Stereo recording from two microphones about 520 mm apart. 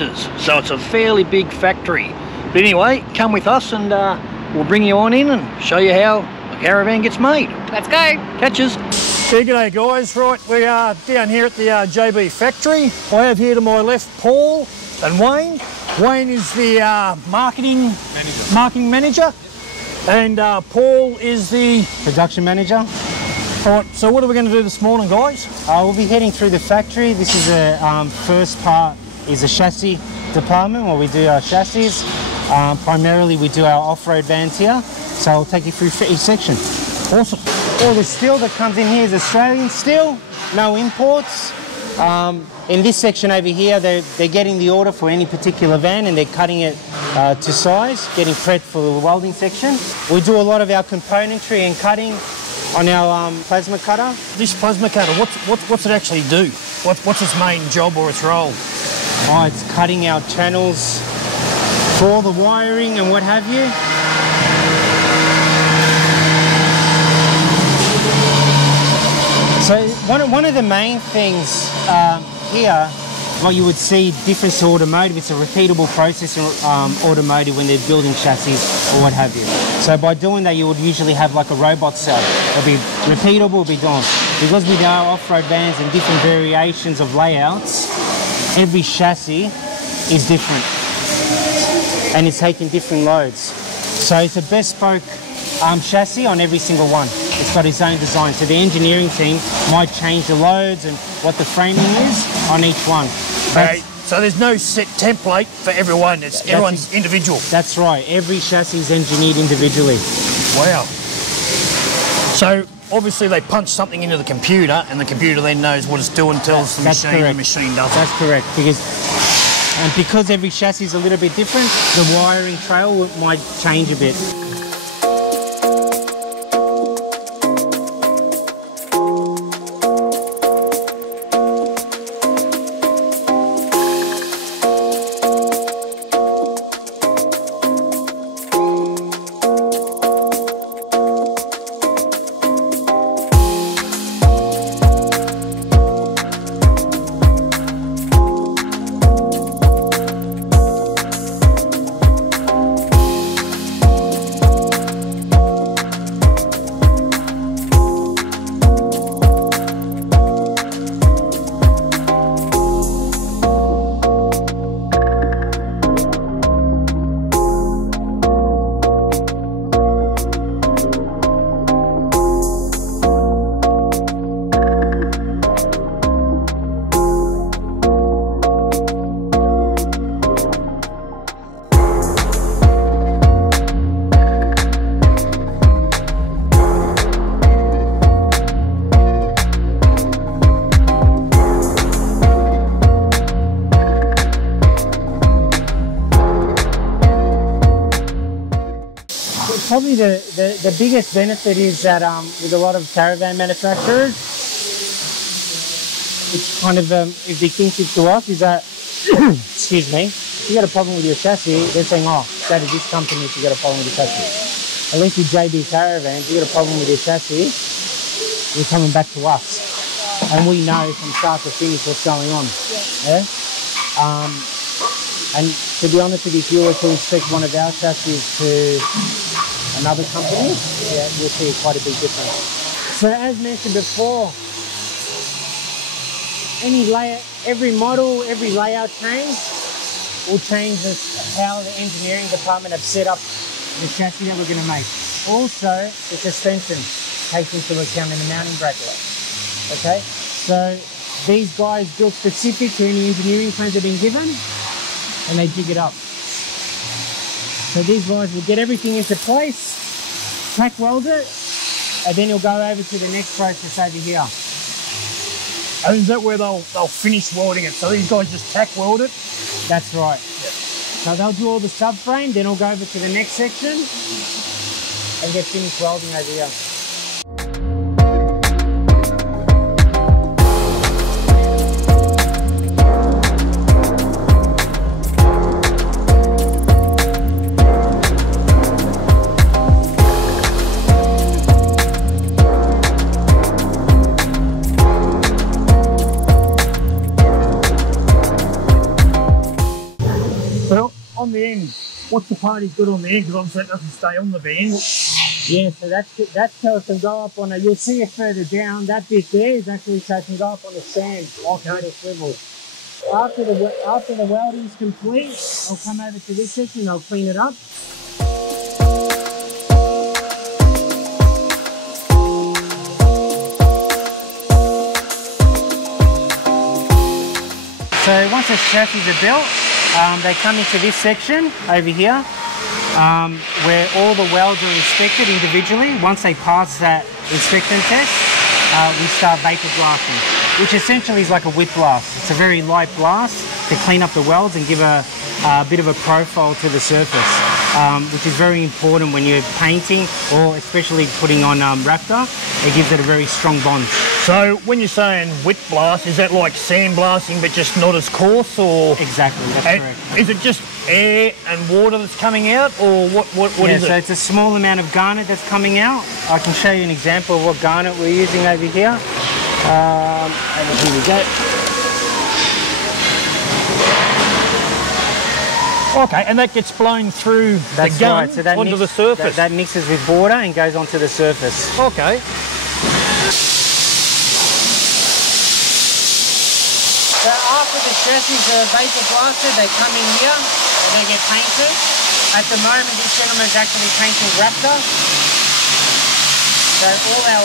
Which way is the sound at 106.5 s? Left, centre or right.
Right.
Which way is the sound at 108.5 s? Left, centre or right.
Left.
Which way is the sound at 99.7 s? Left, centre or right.
Left.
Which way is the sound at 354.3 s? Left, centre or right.
Right.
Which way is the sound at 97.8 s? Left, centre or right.
Left.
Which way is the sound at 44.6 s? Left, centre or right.
Left.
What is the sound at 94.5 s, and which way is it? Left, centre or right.
Speech, left.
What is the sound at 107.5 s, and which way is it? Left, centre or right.
Speech, left.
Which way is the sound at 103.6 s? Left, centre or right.
Right.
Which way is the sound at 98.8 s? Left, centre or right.
Left.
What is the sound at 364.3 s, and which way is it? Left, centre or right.
Speech, left.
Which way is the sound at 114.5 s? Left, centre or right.
Right.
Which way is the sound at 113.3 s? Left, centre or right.
Right.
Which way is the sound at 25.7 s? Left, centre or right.
Left.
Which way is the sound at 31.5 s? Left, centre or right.
Left.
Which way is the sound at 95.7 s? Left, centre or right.
Left.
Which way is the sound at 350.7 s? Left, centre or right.
Left.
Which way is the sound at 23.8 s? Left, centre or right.
Right.